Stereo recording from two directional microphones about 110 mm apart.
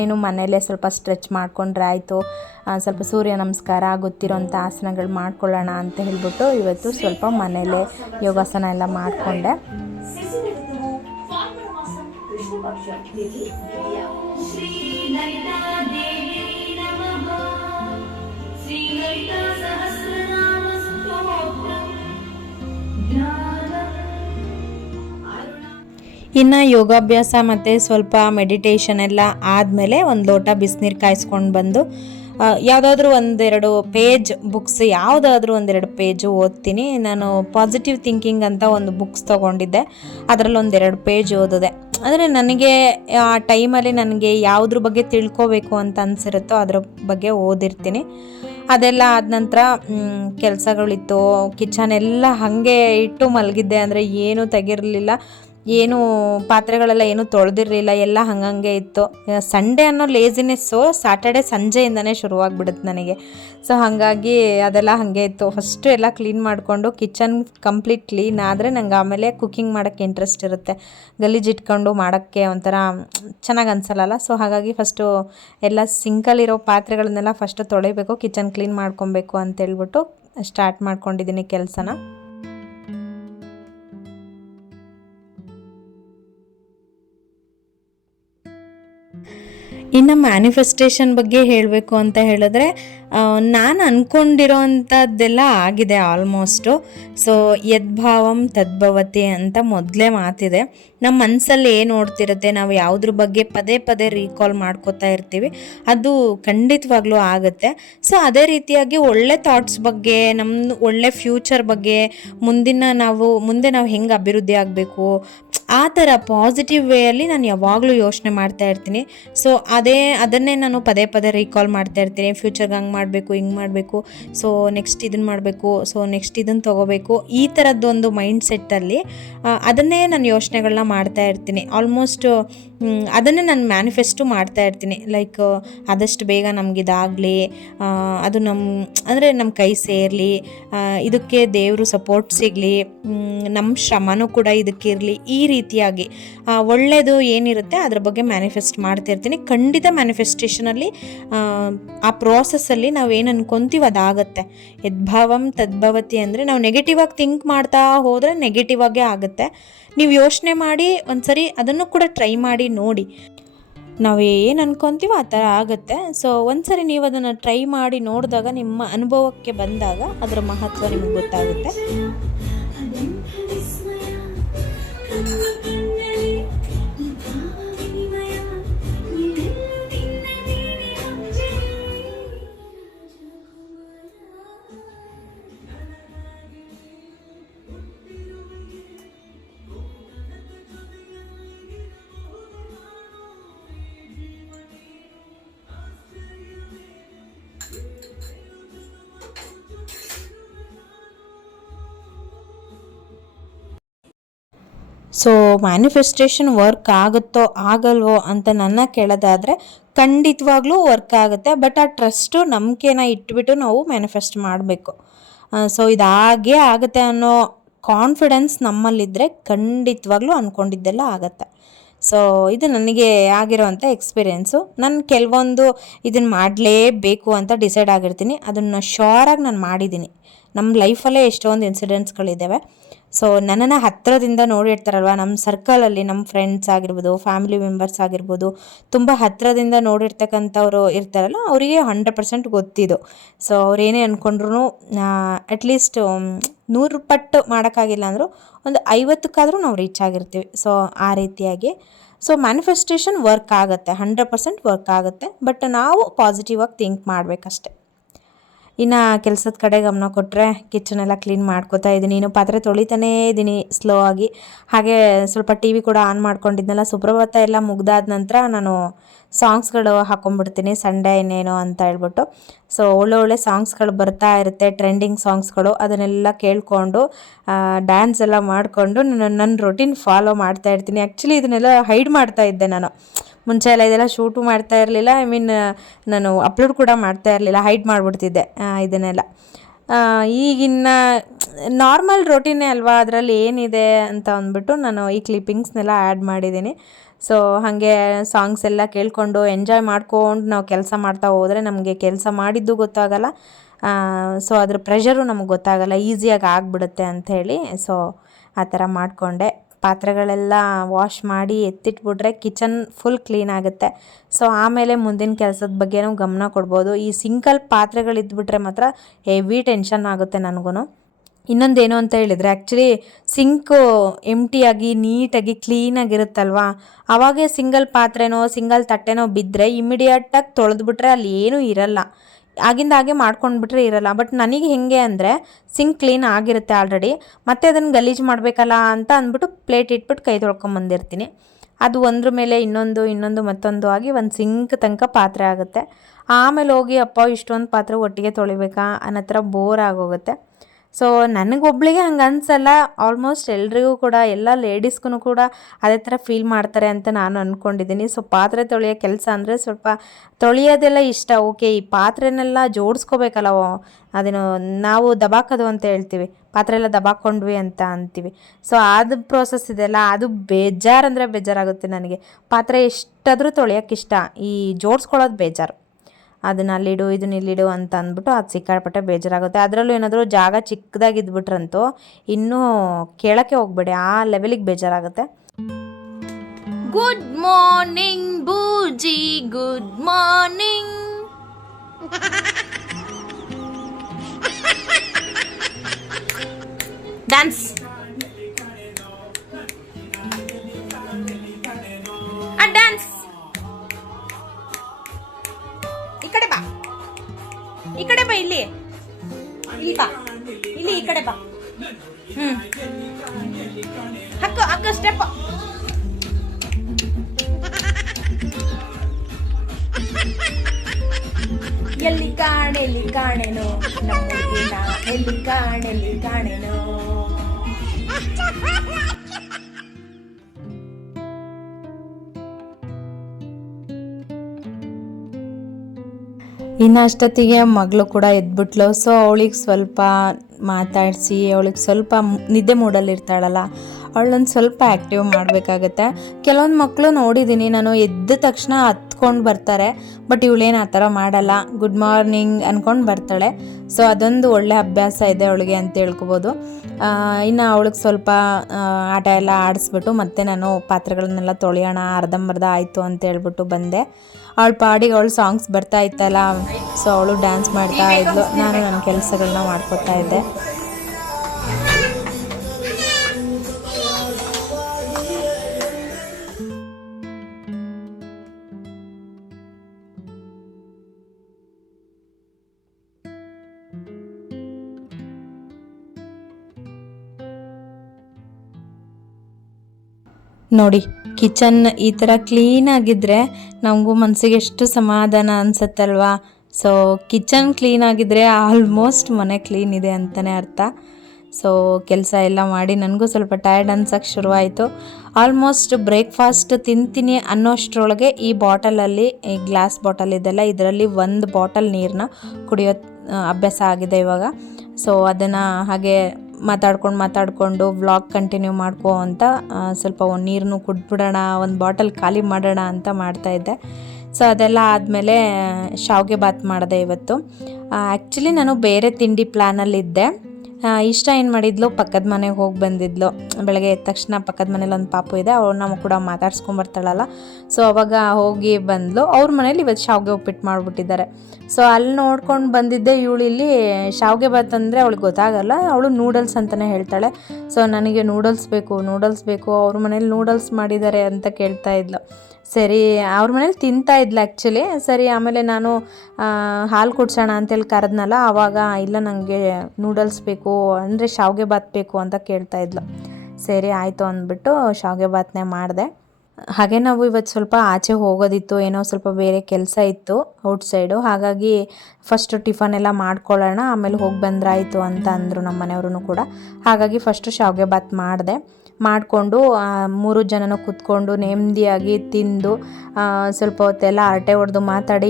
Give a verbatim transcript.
ಇನ್ನು ಮನೆಯಲ್ಲೇ ಸ್ವಲ್ಪ ಸ್ಟ್ರೆಚ್ ಮಾಡಿಕೊಂಡ್ರೆ ಆಯಿತು, ಸ್ವಲ್ಪ ಸೂರ್ಯ ನಮಸ್ಕಾರ ಗೊತ್ತಿರೋಂಥ ಆಸನಗಳು ಮಾಡ್ಕೊಳ್ಳೋಣ ಅಂತ ಹೇಳ್ಬಿಟ್ಟು ಇವತ್ತು ಸ್ವಲ್ಪ ಮನೆಯಲ್ಲೇ ಯೋಗಾಸನ ಎಲ್ಲ ಮಾಡಿಕೊಂಡೆ. ಇನ್ನು ಯೋಗಾಭ್ಯಾಸ ಮತ್ತು ಸ್ವಲ್ಪ ಮೆಡಿಟೇಷನ್ ಎಲ್ಲ ಆದಮೇಲೆ ಒಂದು ಲೋಟ ಬಿಸಿನೀರು ಕಾಯಿಸ್ಕೊಂಡು ಬಂದು ಯಾವುದಾದ್ರೂ ಒಂದೆರಡು ಪೇಜ್ ಬುಕ್ಸ್ ಯಾವುದಾದ್ರೂ ಒಂದೆರಡು ಪೇಜು ಓದ್ತೀನಿ. ನಾನು ಪಾಸಿಟಿವ್ ಥಿಂಕಿಂಗ್ ಅಂತ ಒಂದು ಬುಕ್ಸ್ ತೊಗೊಂಡಿದ್ದೆ, ಅದರಲ್ಲಿ ಒಂದೆರಡು ಪೇಜ್ ಓದಿದೆ. ಅಂದರೆ ನನಗೆ ಆ ಟೈಮಲ್ಲಿ ನನಗೆ ಯಾವುದ್ರ ಬಗ್ಗೆ ತಿಳ್ಕೋಬೇಕು ಅಂತ ಅನಿಸಿರುತ್ತೋ ಅದರ ಬಗ್ಗೆ ಓದಿರ್ತೀನಿ. ಅದೆಲ್ಲ ಆದ ನಂತರ ಕೆಲಸಗಳಿತ್ತು, ಕಿಚನ್ ಎಲ್ಲ ಹಾಗೆ ಇಟ್ಟು ಮಲಗಿದ್ದೆ. ಅಂದರೆ ಏನೂ ತೆಗಿರಲಿಲ್ಲ, ಏನು ಪಾತ್ರೆಗಳೆಲ್ಲ ಏನೂ ತೊಳೆದಿರಲಿಲ್ಲ, ಎಲ್ಲ ಹಂಗಂಗೆ ಇತ್ತು. ಸಂಡೇ ಅನ್ನೋ ಲೇಸಿನೆಸ್ಸು ಸ್ಯಾಟರ್ಡೆ ಸಂಜೆಯಿಂದನೇ ಶುರುವಾಗ್ಬಿಡುತ್ತೆ ನನಗೆ. ಸೊ ಹಾಗಾಗಿ ಅದೆಲ್ಲ ಹಾಗೆ ಇತ್ತು. ಫಸ್ಟು ಎಲ್ಲ ಕ್ಲೀನ್ ಮಾಡಿಕೊಂಡು ಕಿಚನ್ ಕಂಪ್ಲೀಟ್ ಕ್ಲೀನ್ ಆದರೆ ನಂಗೆ ಆಮೇಲೆ ಕುಕ್ಕಿಂಗ್ ಮಾಡೋಕ್ಕೆ ಇಂಟ್ರೆಸ್ಟ್ ಇರುತ್ತೆ. ಗಲೀಜಿಟ್ಕೊಂಡು ಮಾಡೋಕ್ಕೆ ಒಂಥರ ಚೆನ್ನಾಗಿ ಅನಿಸಲ್ಲ. ಸೊ ಹಾಗಾಗಿ ಫಸ್ಟು ಎಲ್ಲ ಸಿಂಕಲ್ಲಿರೋ ಪಾತ್ರೆಗಳನ್ನೆಲ್ಲ ಫಸ್ಟು ತೊಳಿಬೇಕು, ಕಿಚನ್ ಕ್ಲೀನ್ ಮಾಡ್ಕೊಬೇಕು ಅಂತೇಳ್ಬಿಟ್ಟು ಸ್ಟಾರ್ಟ್ ಮಾಡ್ಕೊಂಡಿದ್ದೀನಿ ಕೆಲಸನ. ಇನ್ನು ಮ್ಯಾನಿಫೆಸ್ಟೇಷನ್ ಬಗ್ಗೆ ಹೇಳಬೇಕು ಅಂತ ಹೇಳಿದ್ರೆ ನಾನು ಅಂದ್ಕೊಂಡಿರೋ ಅಂಥದ್ದೆಲ್ಲ ಆಗಿದೆ ಆಲ್ಮೋಸ್ಟು. ಸೊ ಯದ್ಭಾವಂ ತದ್ಭವತಿ ಅಂತ ಮೊದಲೇ ಮಾತಿದೆ. ನಮ್ಮ ಮನಸ್ಸಲ್ಲಿ ಏನು ನೋಡ್ತಿರುತ್ತೆ, ನಾವು ಯಾವುದ್ರ ಬಗ್ಗೆ ಪದೇ ಪದೇ ರೀಕಾಲ್ ಮಾಡ್ಕೋತಾ ಇರ್ತೀವಿ, ಅದು ಖಂಡಿತವಾಗ್ಲೂ ಆಗುತ್ತೆ. ಸೊ ಅದೇ ರೀತಿಯಾಗಿ ಒಳ್ಳೆ ಥಾಟ್ಸ್ ಬಗ್ಗೆ, ನಮ್ಮ ಒಳ್ಳೆ ಫ್ಯೂಚರ್ ಬಗ್ಗೆ, ಮುಂದಿನ ನಾವು ಮುಂದೆ ನಾವು ಹೆಂಗೆ ಅಭಿವೃದ್ಧಿ ಆಗಬೇಕು, ಆ ಥರ ಪಾಸಿಟಿವ್ ವೇಯಲ್ಲಿ ನಾನು ಯಾವಾಗಲೂ ಯೋಚನೆ ಮಾಡ್ತಾ ಇರ್ತೀನಿ. ಸೊ ಅದೇ ಅದನ್ನೇ ನಾನು ಪದೇ ಪದೇ ರೀಕಾಲ್ ಮಾಡ್ತಾ ಇರ್ತೀನಿ. ಫ್ಯೂಚರ್ಗೆ ಹಂಗೆ ಮಾಡಬೇಕು, ಹಿಂಗೆ ಮಾಡಬೇಕು, ಸೊ ನೆಕ್ಸ್ಟ್ ಇದನ್ನು ಮಾಡಬೇಕು, ಸೊ ನೆಕ್ಸ್ಟ್ ಇದನ್ನು ತೊಗೋಬೇಕು, ಈ ಥರದ್ದೊಂದು ಮೈಂಡ್ ಸೆಟ್ಟಲ್ಲಿ ಅದನ್ನೇ ನಾನು ಯೋಚನೆಗಳನ್ನ ಮಾಡ್ತಾ ಇರ್ತೀನಿ. ಆಲ್ಮೋಸ್ಟ್ ಅದನ್ನೇ ನಾನು ಮ್ಯಾನಿಫೆಸ್ಟು ಮಾಡ್ತಾ ಇರ್ತೀನಿ. ಲೈಕ್ ಆದಷ್ಟು ಬೇಗ ನಮಗಿದಾಗಲಿ, ಅದು ನಮ್ಮ ಅಂದರೆ ನಮ್ಮ ಕೈ ಸೇರಲಿ, ಇದಕ್ಕೆ ದೇವರು ಸಪೋರ್ಟ್ ಸಿಗಲಿ, ನಮ್ಮ ಶ್ರಮನೂ ಕೂಡ ಇದಕ್ಕಿರಲಿ, ಈ ರೀತಿಯಾಗಿ ಒಳ್ಳೆಯದು ಏನಿರುತ್ತೆ ಅದ್ರ ಬಗ್ಗೆ ಮ್ಯಾನಿಫೆಸ್ಟ್ ಮಾಡ್ತಿರ್ತೀನಿ. ಖಂಡಿತ ಮ್ಯಾನಿಫೆಸ್ಟೇಷನಲ್ಲಿ ಆ ಪ್ರೋಸೆಸ್ಸಲ್ಲಿ ನಾವು ಏನು ಅನ್ಕೊಂತೀವಿ ಅದಾಗುತ್ತೆ. ಯದ್ಭಾವಂ ತದ್ಭವತಿ ಅಂದರೆ ನಾವು ನೆಗೆಟಿವ್ ಆಗಿ ಥಿಂಕ್ ಮಾಡ್ತಾ ಹೋದರೆ ನೆಗೆಟಿವ್ ಆಗೇ ಆಗುತ್ತೆ. ನೀವು ಯೋಚನೆ ಮಾಡಿ ಒಂದ್ಸರಿ ಅದನ್ನು ಕೂಡ ಟ್ರೈ ಮಾಡಿ ನೋಡಿ. ನಾವು ಏನು ಅನ್ಕೊತೀವೋ ಆ ಥರ ಆಗುತ್ತೆ. ಸೊ ಒಂದ್ಸರಿ ನೀವು ಅದನ್ನು ಟ್ರೈ ಮಾಡಿ ನೋಡಿದಾಗ, ನಿಮ್ಮ ಅನುಭವಕ್ಕೆ ಬಂದಾಗ ಅದರ ಮಹತ್ವ ನಿಮಗೆ ಗೊತ್ತಾಗುತ್ತೆ. ಸೊ ಮ್ಯಾನಿಫೆಸ್ಟೇಷನ್ ವರ್ಕ್ ಆಗುತ್ತೋ ಆಗಲ್ವೋ ಅಂತ ನನ್ನ ಕೇಳೋದಾದರೆ ಖಂಡಿತವಾಗ್ಲೂ ವರ್ಕ್ ಆಗುತ್ತೆ. ಬಟ್ ಆ ಟ್ರಸ್ಟು ನಂಬಿಕೆನ ಇಟ್ಬಿಟ್ಟು ನಾವು ಮ್ಯಾನಿಫೆಸ್ಟ್ ಮಾಡಬೇಕು. ಸೊ ಇದಾಗೇ ಆಗುತ್ತೆ ಅನ್ನೋ ಕಾನ್ಫಿಡೆನ್ಸ್ ನಮ್ಮಲ್ಲಿದ್ದರೆ ಖಂಡಿತವಾಗ್ಲೂ ಅಂದ್ಕೊಂಡಿದ್ದೆಲ್ಲ ಆಗುತ್ತೆ. ಸೊ ಇದು ನನಗೆ ಆಗಿರೋವಂಥ ಎಕ್ಸ್ಪೀರಿಯೆನ್ಸು. ನಾನು ಕೆಲವೊಂದು ಇದನ್ನು ಮಾಡಲೇಬೇಕು ಅಂತ ಡಿಸೈಡ್ ಆಗಿರ್ತೀನಿ, ಅದನ್ನು ಶ್ಯೂರಾಗಿ ನಾನು ಮಾಡಿದ್ದೀನಿ. ನಮ್ಮ ಲೈಫಲ್ಲೇ ಎಷ್ಟೊಂದು ಇನ್ಸಿಡೆಂಟ್ಸ್ಗಳಿದ್ದಾವೆ. ಸೊ ನನ್ನನ್ನು ಹತ್ತಿರದಿಂದ ನೋಡಿರ್ತಾರಲ್ವ, ನಮ್ಮ ಸರ್ಕಲಲ್ಲಿ ನಮ್ಮ ಫ್ರೆಂಡ್ಸ್ ಆಗಿರ್ಬೋದು, ಫ್ಯಾಮಿಲಿ ಮೆಂಬರ್ಸ್ ಆಗಿರ್ಬೋದು, ತುಂಬ ಹತ್ತಿರದಿಂದ ನೋಡಿರ್ತಕ್ಕಂಥವ್ರು ಇರ್ತಾರಲ್ಲ, ಅವರಿಗೆ ಹಂಡ್ರೆಡ್ ಪರ್ಸೆಂಟ್ ಗೊತ್ತಿದ್ದು. ಸೊ ಅವ್ರೇನೇ ಅಂದ್ಕೊಂಡ್ರು ಅಟ್ಲೀಸ್ಟ್ ನೂರು ಪಟ್ಟು ಮಾಡೋಕ್ಕಾಗಿಲ್ಲ ಅಂದರೂ ಒಂದು ಐವತ್ತಕ್ಕಾದರೂ ನಾವು ರೀಚ್ ಆಗಿರ್ತೀವಿ. ಸೊ ಆ ರೀತಿಯಾಗಿ ಸೊ ಮ್ಯಾನಿಫೆಸ್ಟೇಷನ್ ವರ್ಕ್ ಆಗುತ್ತೆ, ಹಂಡ್ರೆಡ್ ಪರ್ಸೆಂಟ್ ವರ್ಕ್ ಆಗುತ್ತೆ. ಬಟ್ ನಾವು ಪಾಸಿಟಿವ್ ಆಗಿ ಥಿಂಕ್ ಮಾಡಬೇಕಷ್ಟೆ. ಇನ್ನು ಕೆಲಸದ ಕಡೆ ಗಮನ ಕೊಟ್ಟರೆ ಕಿಚನೆಲ್ಲ ಕ್ಲೀನ್ ಮಾಡ್ಕೋತಾ ಇದ್ದೀನಿ. ಇನ್ನು ಪಾತ್ರೆ ತೊಳಿತಾನೇ ಇದ್ದೀನಿ ಸ್ಲೋ ಆಗಿ. ಹಾಗೆ ಸ್ವಲ್ಪ ಟಿ ವಿ ಕೂಡ ಆನ್ ಮಾಡ್ಕೊಂಡಿದ್ನಲ್ಲ, ಸುಪ್ರಭಾತ ಎಲ್ಲ ಮುಗ್ದಾದ ನಂತರ ನಾನು ಸಾಂಗ್ಸ್ಗಳು ಹಾಕೊಂಡ್ಬಿಡ್ತೀನಿ ಸಂಡೇ ಇನ್ನೇನು ಅಂತ ಹೇಳ್ಬಿಟ್ಟು. ಸೊ ಒಳ್ಳೆ ಒಳ್ಳೆ ಸಾಂಗ್ಸ್ಗಳು ಬರ್ತಾ ಇರುತ್ತೆ, ಟ್ರೆಂಡಿಂಗ್ ಸಾಂಗ್ಸ್ಗಳು. ಅದನ್ನೆಲ್ಲ ಕೇಳಿಕೊಂಡು ಡ್ಯಾನ್ಸ್ ಎಲ್ಲ ಮಾಡಿಕೊಂಡು ನಾನು ನನ್ನ ರೊಟೀನ್ ಫಾಲೋ ಮಾಡ್ತಾ ಇರ್ತೀನಿ. ಆ್ಯಕ್ಚುಲಿ ಇದನ್ನೆಲ್ಲ ಹೈಡ್ ಮಾಡ್ತಾ ಇದ್ದೆ ನಾನು. ಮುಂಚೆ ಎಲ್ಲ ಇದೆಲ್ಲ ಶೂಟು ಮಾಡ್ತಾ ಇರಲಿಲ್ಲ, ಐ ಮೀನ್ ನಾನು ಅಪ್ಲೋಡ್ ಕೂಡ ಮಾಡ್ತಾ ಇರಲಿಲ್ಲ, ಹೈಡ್ ಮಾಡಿಬಿಡ್ತಿದ್ದೆ ಇದನ್ನೆಲ್ಲ. ಈಗಿನ್ನ ನಾರ್ಮಲ್ ರೊಟೀನೇ ಅಲ್ವಾ, ಅದರಲ್ಲಿ ಏನಿದೆ ಅಂತ ಅಂದ್ಬಿಟ್ಟು ನಾನು ಈ ಕ್ಲಿಪ್ಪಿಂಗ್ಸ್ನೆಲ್ಲ ಆ್ಯಡ್ ಮಾಡಿದ್ದೀನಿ. ಸೊ ಹಾಗೆ ಸಾಂಗ್ಸ್ ಎಲ್ಲ ಕೇಳಿಕೊಂಡು ಎಂಜಾಯ್ ಮಾಡ್ಕೊಂಡು ನಾವು ಕೆಲಸ ಮಾಡ್ತಾ ಹೋದರೆ ನಮಗೆ ಕೆಲಸ ಮಾಡಿದ್ದು ಗೊತ್ತಾಗಲ್ಲ, ಸೊ ಅದ್ರ ಪ್ರೆಷರು ನಮಗೆ ಗೊತ್ತಾಗಲ್ಲ, ಈಸಿಯಾಗಿ ಆಗಿಬಿಡುತ್ತೆ ಅಂಥೇಳಿ ಸೊ ಆ ಥರ ಮಾಡಿಕೊಂಡೆ. ಪಾತ್ರೆಗಳೆಲ್ಲ ವಾಶ್ ಮಾಡಿ ಎತ್ತಿಟ್ಬಿಟ್ರೆ ಕಿಚನ್ ಫುಲ್ ಕ್ಲೀನ್ ಆಗುತ್ತೆ. ಸೊ ಆಮೇಲೆ ಮುಂದಿನ ಕೆಲಸದ ಬಗ್ಗೆನೂ ಗಮನ ಕೊಡ್ಬೋದು. ಈ ಸಿಂಗಲ್ ಪಾತ್ರೆಗಳಿದ್ಬಿಟ್ರೆ ಮಾತ್ರ ಹೆವಿ ಟೆನ್ಷನ್ ಆಗುತ್ತೆ ನನಗೂ. ಇನ್ನೊಂದೇನು ಅಂತ ಹೇಳಿದರೆ ಆ್ಯಕ್ಚುಲಿ ಸಿಂಕು ಎಂಟಿಯಾಗಿ ನೀಟಾಗಿ ಕ್ಲೀನಾಗಿರುತ್ತಲ್ವ, ಆವಾಗೇ ಸಿಂಗಲ್ ಪಾತ್ರೆನೋ ಸಿಂಗಲ್ ತಟ್ಟೆನೋ ಬಿದ್ದರೆ ಇಮಿಡಿಯೇಟಾಗಿ ತೊಳೆದ್ಬಿಟ್ರೆ ಅಲ್ಲಿ ಏನೂ ಇರಲ್ಲ, ಆಗಿಂದ ಹಾಗೆ ಮಾಡ್ಕೊಂಡ್ಬಿಟ್ರೆ ಇರಲ್ಲ. ಬಟ್ ನನಗೆ ಹೇಗೆ ಅಂದರೆ ಸಿಂಕ್ ಕ್ಲೀನ್ ಆಗಿರುತ್ತೆ ಆಲ್ರೆಡಿ, ಮತ್ತೆ ಅದನ್ನು ಗಲೀಜು ಮಾಡಬೇಕಲ್ಲ ಅಂತ ಅಂದ್ಬಿಟ್ಟು ಪ್ಲೇಟ್ ಇಟ್ಬಿಟ್ಟು ಕೈ ತೊಳ್ಕೊಂಬಂದಿರ್ತೀನಿ. ಅದು ಒಂದ್ರ ಮೇಲೆ ಇನ್ನೊಂದು ಇನ್ನೊಂದು ಮತ್ತೊಂದು ಆಗಿ ಒಂದು ಸಿಂಕ್ ತನಕ ಪಾತ್ರೆ ಆಗುತ್ತೆ. ಆಮೇಲೆ ಹೋಗಿ ಅಪ್ಪ ಇಷ್ಟೊಂದು ಪಾತ್ರೆ ಒಟ್ಟಿಗೆ ತೊಳಿಬೇಕಾ ಅನ್ನೋ ಥರ ಬೋರ್ ಆಗೋಗುತ್ತೆ. ಸೊ ನನಗೊಬ್ಳಿಗೆ ಹಂಗೆ ಅನಿಸಲ್ಲ, ಆಲ್ಮೋಸ್ಟ್ ಎಲ್ರಿಗೂ ಕೂಡ ಎಲ್ಲ ಲೇಡೀಸ್ಗೂ ಕೂಡ ಅದೇ ಥರ ಫೀಲ್ ಮಾಡ್ತಾರೆ ಅಂತ ನಾನು ಅಂದ್ಕೊಂಡಿದ್ದೀನಿ. ಸೊ ಪಾತ್ರೆ ತೊಳೆಯೋ ಕೆಲಸ ಅಂದರೆ ಸ್ವಲ್ಪ ತೊಳೆಯೋದೆಲ್ಲ ಇಷ್ಟ, ಓಕೆ. ಈ ಪಾತ್ರೆನೆಲ್ಲ ಜೋಡಿಸ್ಕೋಬೇಕಲ್ಲ, ಅದನ್ನು ನಾವು ದಬಾಕೋದು ಅಂತ ಹೇಳ್ತೀವಿ, ಪಾತ್ರೆ ಎಲ್ಲ ದಬಾಕೊಂಡ್ವಿ ಅಂತ ಅಂತೀವಿ. ಸೊ ಅದು ಪ್ರೋಸೆಸ್ ಇದೆಲ್ಲ, ಅದು ಬೇಜಾರು ಅಂದರೆ ಬೇಜಾರಾಗುತ್ತೆ ನನಗೆ. ಪಾತ್ರೆ ಎಷ್ಟಾದರೂ ತೊಳೆಯೋಕ್ಕಿಷ್ಟ, ಈ ಜೋಡಿಸ್ಕೊಳ್ಳೋದು ಬೇಜಾರು. ಅದನ್ನ ಅಲ್ಲಿಡು ಇದನ್ನ ಇಲ್ಲಿಡು ಅಂತ ಅಂದ್ಬಿಟ್ಟು ಅದು ಸಿಕ್ಕಾಡ್ಪಟ್ಟೆ ಬೇಜಾರಾಗುತ್ತೆ. ಅದರಲ್ಲೂ ಏನಾದರೂ ಜಾಗ ಚಿಕ್ಕದಾಗಿದ್ಬಿಟ್ರಂತೂ ಇನ್ನೂ ಕೇಳೋಕ್ಕೆ ಹೋಗ್ಬೇಡಿ, ಆ ಲೆವೆಲಿಗೆ ಬೇಜಾರಾಗುತ್ತೆ. Good morning ಬೂಜಿ, good morning. Dance dance ಈ ಕಡೆ ಬಾ, ಈ ಕಡೆ ಬಾ, ಇಲ್ಲಿ ಇಲ್ಲಿ ಬಾ, ಇಲ್ಲಿ ಈ ಕಡೆ ಬಾ. ಹ್ಮ್ ಹಕ್ಕ ಹಕ್ಕ ಸ್ಟೆಪ್. ಎಲ್ಲಿ ಕಾಣೆಲ್ಲಿ ಕಾಣೆನೋ ನಮ್ಮೂರಿನ, ಎಲ್ಲಿ ಕಾಣೆಲ್ಲಿ ಕಾಣೆನೋ. ಇನ್ನು ಅಷ್ಟೊತ್ತಿಗೆ ಮಗಳು ಕೂಡ ಎದ್ಬಿಟ್ಲು. ಸೊ ಅವಳಿಗೆ ಸ್ವಲ್ಪ ಮಾತಾಡಿಸಿ, ಅವಳಿಗೆ ಸ್ವಲ್ಪ ನಿದ್ದೆ ಮೂಡಲ್ಲಿರ್ತಾಳಲ್ಲ, ಅವಳೊಂದು ಸ್ವಲ್ಪ ಆ್ಯಕ್ಟಿವ್ ಮಾಡಬೇಕಾಗತ್ತೆ. ಕೆಲವೊಂದು ಮಕ್ಕಳು ನೋಡಿದ್ದೀನಿ ನಾನು, ಎದ್ದ ತಕ್ಷಣ ಹತ್ಕೊಂಡು ಬರ್ತಾರೆ, ಬಟ್ ಇವಳೇನು ಆ ಥರ ಮಾಡಲ್ಲ, ಗುಡ್ ಮಾರ್ನಿಂಗ್ ಅಂದ್ಕೊಂಡು ಬರ್ತಾಳೆ. ಸೊ ಅದೊಂದು ಒಳ್ಳೆ ಅಭ್ಯಾಸ ಇದೆ ಅವಳಿಗೆ ಅಂತ ಹೇಳ್ಕೊಬೋದು. ಇನ್ನು ಅವಳಿಗೆ ಸ್ವಲ್ಪ ಆಟ ಎಲ್ಲ ಆಡಿಸ್ಬಿಟ್ಟು ಮತ್ತೆ ನಾನು ಪಾತ್ರೆಗಳನ್ನೆಲ್ಲ ತೊಳೆಯೋಣ, ಅರ್ಧಂಬರ್ಧ ಆಯಿತು ಅಂತ ಹೇಳ್ಬಿಟ್ಟು ಬಂದೆ. ಅವಳ ಪಾಡಿಗೆ ಅವಳು ಸಾಂಗ್ಸ್ ಬರ್ತಾ ಇತ್ತಲ್ಲ, ಸೊ ಅವಳು ಡ್ಯಾನ್ಸ್ ಮಾಡ್ತಾ ಇದ್ಲು, ನಾನು ನನ್ನ ಕೆಲಸಗಳನ್ನ ಮಾಡ್ಕೊತಾ ಇದ್ದೆ. ನೋಡಿ ಕಿಚನ್ ಈ ಥರ ಕ್ಲೀನಾಗಿದ್ದರೆ ನಮಗೂ ಮನಸ್ಸಿಗೆ ಎಷ್ಟು ಸಮಾಧಾನ ಅನಿಸುತ್ತಲ್ವಾ. ಸೊ ಕಿಚನ್ ಕ್ಲೀನಾಗಿದ್ದರೆ ಆಲ್ಮೋಸ್ಟ್ ಮನೆ ಕ್ಲೀನ್ ಇದೆ ಅಂತಲೇ ಅರ್ಥ. ಸೊ ಕೆಲಸ ಎಲ್ಲ ಮಾಡಿ ನನಗೂ ಸ್ವಲ್ಪ ಟಯರ್ಡ್ ಅನ್ಸೋಕ್ಕೆ ಶುರುವಾಯಿತು. ಆಲ್ಮೋಸ್ಟ್ ಬ್ರೇಕ್ಫಾಸ್ಟ್ ತಿಂತೀನಿ ಅನ್ನೋಷ್ಟರೊಳಗೆ ಈ ಬಾಟಲಲ್ಲಿ, ಈ ಗ್ಲಾಸ್ ಬಾಟಲ್ ಇದೆಲ್ಲ, ಇದರಲ್ಲಿ ಒಂದು ಬಾಟಲ್ ನೀರನ್ನ ಕುಡಿಯೋ ಅಭ್ಯಾಸ ಆಗಿದೆ ಇವಾಗ. ಸೊ ಅದನ್ನು ಹಾಗೆ ಮಾತಾಡ್ಕೊಂಡು ಮಾತಾಡಿಕೊಂಡು ವ್ಲಾಗ್ ಕಂಟಿನ್ಯೂ ಮಾಡ್ಕೋ ಅಂತ ಸ್ವಲ್ಪ ಒಂದು ನೀರನ್ನು ಕುಡ್ಬಿಡೋಣ, ಒಂದು ಬಾಟಲ್ ಖಾಲಿ ಮಾಡೋಣ ಅಂತ ಮಾಡ್ತಾಯಿದ್ದೆ. ಸೊ ಅದೆಲ್ಲ ಆದಮೇಲೆ ಶಾವಿಗೆ ಬಾತ್ ಮಾಡಿದೆ ಇವತ್ತು. ಆ್ಯಕ್ಚುಲಿ ನಾನು ಬೇರೆ ತಿಂಡಿ ಪ್ಲ್ಯಾನಲ್ಲಿದ್ದೆ. ಇಷ್ಟ ಏನು ಮಾಡಿದ್ಲು, ಪಕ್ಕದ ಮನೆಗೆ ಹೋಗಿ ಬಂದಿದ್ಲು. ಬೆಳಗ್ಗೆ ಎದ್ದ ತಕ್ಷಣ ಪಕ್ಕದ ಮನೇಲಿ ಒಂದು ಪಾಪು ಇದೆ, ಅವ್ರನ್ನ ಕೂಡ ಮಾತಾಡ್ಸ್ಕೊಂಬರ್ತಾಳಲ್ಲ, ಸೊ ಅವಾಗ ಹೋಗಿ ಬಂದ್ಲು. ಅವ್ರ ಮನೇಲಿ ಇವತ್ತು ಶಾವಿಗೆ ಉಪ್ಪಿಟ್ಟು ಮಾಡಿಬಿಟ್ಟಿದ್ದಾರೆ. ಸೊ ಅಲ್ಲಿ ನೋಡ್ಕೊಂಡು ಬಂದಿದ್ದೆ. ಇವಳು ಇಲ್ಲಿ ಶಾವಿಗೆ ಬಾತ್ ಅಂದರೆ ಅವಳಿಗೆ ಗೊತ್ತಾಗಲ್ಲ, ಅವಳು ನೂಡಲ್ಸ್ ಅಂತಲೇ ಹೇಳ್ತಾಳೆ. ಸೊ ನನಗೆ ನೂಡಲ್ಸ್ ಬೇಕು ನೂಡಲ್ಸ್ ಬೇಕು ಅವ್ರ ಮನೇಲಿ ನೂಡಲ್ಸ್ ಮಾಡಿದ್ದಾರೆ ಅಂತ ಕೇಳ್ತಾ ಇದ್ಲು. ಸರಿ, ಅವ್ರ ಮನೇಲಿ ತಿಂತಾ ಇದ್ಲು ಆ್ಯಕ್ಚುಲಿ. ಸರಿ, ಆಮೇಲೆ ನಾನು ಹಾಲು ಕುಡ್ಸೋಣ ಅಂತೇಳಿ ಕರೆದ್ನಲ್ಲ, ಆವಾಗ ಇಲ್ಲ ನನಗೆ ನೂಡಲ್ಸ್ ಬೇಕು ಅಂದರೆ ಶಾವಿಗೆ ಬಾತ್ ಬೇಕು ಅಂತ ಕೇಳ್ತಾ ಇದ್ಲು. ಸರಿ ಆಯಿತು ಅಂದ್ಬಿಟ್ಟು ಶಾವಿಗೆ ಬಾತ್ನೇ ಮಾಡಿದೆ. ಹಾಗೆ ನಾವು ಇವತ್ತು ಸ್ವಲ್ಪ ಆಚೆ ಹೋಗೋದಿತ್ತು, ಏನೋ ಸ್ವಲ್ಪ ಬೇರೆ ಕೆಲಸ ಇತ್ತು ಔಟ್ ಸೈಡು. ಹಾಗಾಗಿ ಫಸ್ಟು ಟಿಫನ್ ಎಲ್ಲ ಮಾಡ್ಕೊಳ್ಳೋಣ, ಆಮೇಲೆ ಹೋಗಿ ಬಂದ್ರಾಯಿತು ಅಂತ ಅಂದರು ನಮ್ಮ ಮನೆಯವರು ಕೂಡ. ಹಾಗಾಗಿ ಫಸ್ಟು ಶಾವಿಗೆ ಬಾತ್ ಮಾಡಿದೆ. ಮಾಡಿಕೊಂಡು ಮೂರು ಜನನೂ ಕೂತ್ಕೊಂಡು ನೆಮ್ಮದಿಯಾಗಿ ತಿಂದು ಸ್ವಲ್ಪ ಹೊತ್ತೆಲ್ಲ ಹರಟೆ ಹೊಡೆದು ಮಾತಾಡಿ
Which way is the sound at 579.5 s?
30° left (ahead or behind).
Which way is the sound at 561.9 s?
40° left (ahead or behind).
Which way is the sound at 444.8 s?
50° left (ahead or behind).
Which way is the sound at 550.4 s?
40° left (ahead or behind).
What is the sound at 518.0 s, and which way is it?
Speech, 50° left (ahead or behind).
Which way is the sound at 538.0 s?
40° left (ahead or behind).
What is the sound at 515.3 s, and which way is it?
Speech, 50° left (ahead or behind).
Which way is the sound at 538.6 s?
45° left (ahead or behind).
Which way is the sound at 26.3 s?
90° left.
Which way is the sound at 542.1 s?
25° right (ahead or behind).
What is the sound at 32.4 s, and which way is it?
A woman's voice, 75° left (ahead or behind).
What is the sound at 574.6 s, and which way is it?
A woman's voice, 35° left (ahead or behind).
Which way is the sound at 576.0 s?
10° right (ahead or behind).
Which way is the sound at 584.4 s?
35° left (ahead or behind).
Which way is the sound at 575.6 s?
Centre (ahead or behind).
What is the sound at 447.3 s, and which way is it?
A woman's voice, 40° left (ahead or behind).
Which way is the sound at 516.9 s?
30° left (ahead or behind).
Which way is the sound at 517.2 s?
55° left (ahead or behind).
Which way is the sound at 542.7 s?
25° left (ahead or behind).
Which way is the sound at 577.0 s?
40° left (ahead or behind).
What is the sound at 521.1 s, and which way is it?
Speech, 55° left (ahead or behind).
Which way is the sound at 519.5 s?
Centre (ahead or behind).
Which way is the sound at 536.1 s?
55° left (ahead or behind).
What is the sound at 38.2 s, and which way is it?
A woman's voice, 70° left (ahead or behind).